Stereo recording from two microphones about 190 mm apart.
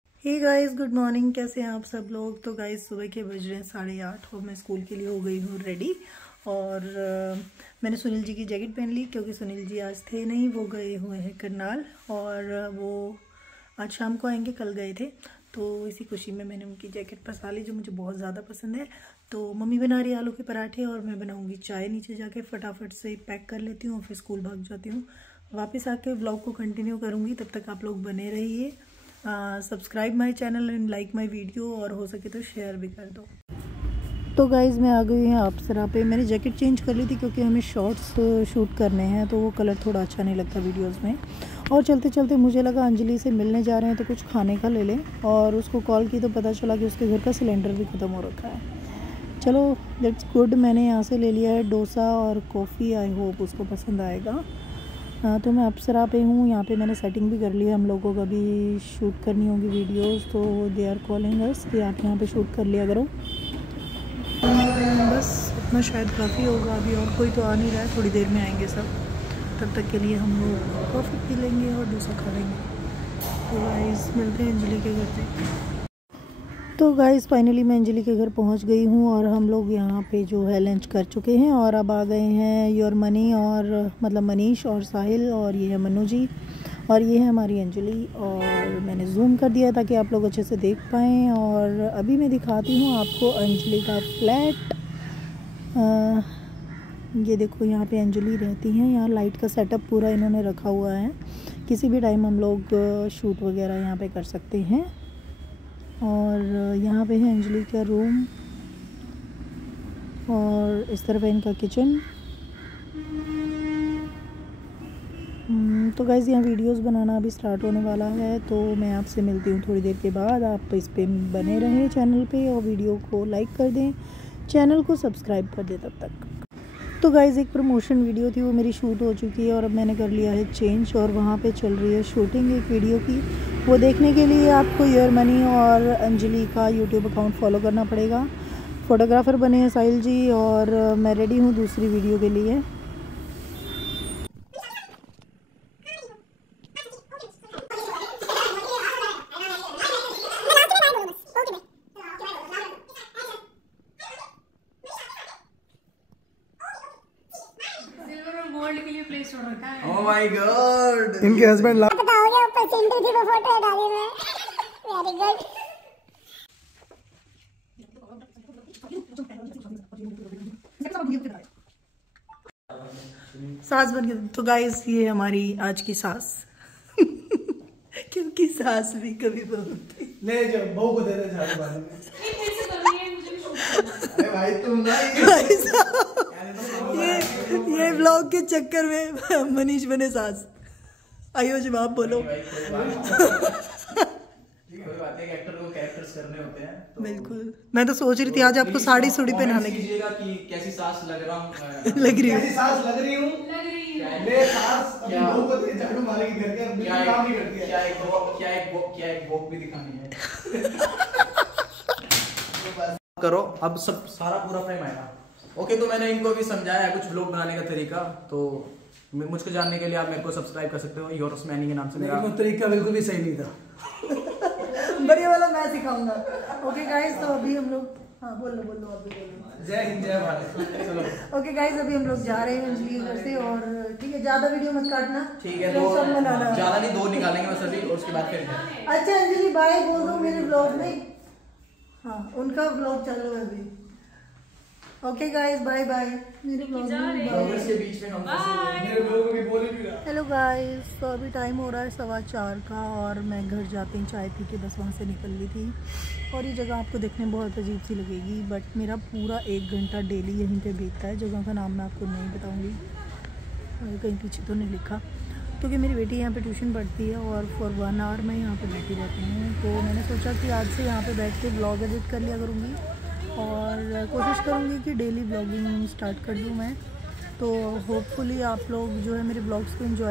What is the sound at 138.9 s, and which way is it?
A woman's voice, centre (ahead or behind).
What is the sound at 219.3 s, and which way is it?
A man's voice, 15° right (ahead or behind).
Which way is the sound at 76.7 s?
Centre (ahead or behind).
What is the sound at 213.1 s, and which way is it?
Speech, centre (ahead or behind).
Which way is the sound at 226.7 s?
10° left (ahead or behind).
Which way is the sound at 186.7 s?
Centre (ahead or behind).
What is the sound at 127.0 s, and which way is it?
A woman's voice, centre (ahead or behind).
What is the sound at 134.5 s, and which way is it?
A woman's voice, 5° left (ahead or behind).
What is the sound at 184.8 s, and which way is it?
A woman's voice, centre (ahead or behind).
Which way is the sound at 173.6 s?
5° right (ahead or behind).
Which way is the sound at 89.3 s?
Centre (ahead or behind).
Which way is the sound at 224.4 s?
15° left (ahead or behind).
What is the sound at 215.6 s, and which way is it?
Speech, 5° right (ahead or behind).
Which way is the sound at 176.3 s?
5° right (ahead or behind).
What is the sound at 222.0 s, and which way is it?
A man's voice, 20° right (ahead or behind).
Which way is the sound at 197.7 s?
5° right (ahead or behind).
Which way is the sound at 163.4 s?
10° left (ahead or behind).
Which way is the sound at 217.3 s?
10° right (ahead or behind).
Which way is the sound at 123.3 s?
Centre (ahead or behind).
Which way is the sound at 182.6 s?
Centre (ahead or behind).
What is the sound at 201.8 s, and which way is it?
A man's voice, 5° right (ahead or behind).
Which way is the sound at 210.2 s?
Centre (ahead or behind).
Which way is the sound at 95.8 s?
5° left (ahead or behind).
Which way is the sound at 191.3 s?
5° left (ahead or behind).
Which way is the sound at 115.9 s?
Centre (ahead or behind).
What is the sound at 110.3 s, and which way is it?
A woman's voice, centre (ahead or behind).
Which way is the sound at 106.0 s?
Centre (ahead or behind).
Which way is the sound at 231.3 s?
10° left (ahead or behind).